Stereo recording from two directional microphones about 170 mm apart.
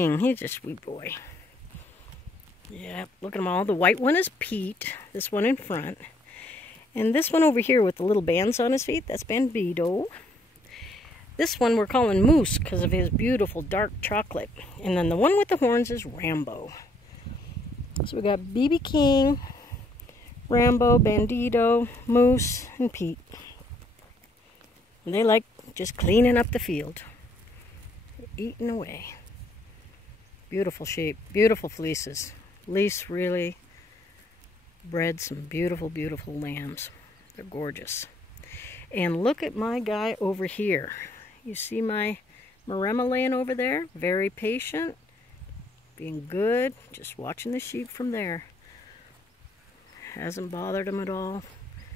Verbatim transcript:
He's a sweet boy. Yeah, look at them all. The white one is Pete, this one in front. And this one over here with the little bands on his feet, that's Bandido. This one we're calling Moose because of his beautiful dark chocolate. And then the one with the horns is Rambo. So we got B B King, Rambo, Bandido, Moose, and Pete. And they like just cleaning up the field. Eating away. Beautiful sheep, beautiful fleeces. Lise really bred some beautiful, beautiful lambs. They're gorgeous. And look at my guy over here. You see my Maremma laying over there? Very patient, being good, just watching the sheep from there. Hasn't bothered him at all.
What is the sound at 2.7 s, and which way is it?
Speech, 5° left (ahead or behind).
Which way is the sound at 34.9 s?
15° left (ahead or behind).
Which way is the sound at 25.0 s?
15° left (ahead or behind).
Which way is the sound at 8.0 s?
35° left (ahead or behind).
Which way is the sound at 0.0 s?
10° left (ahead or behind).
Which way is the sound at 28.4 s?
15° left (ahead or behind).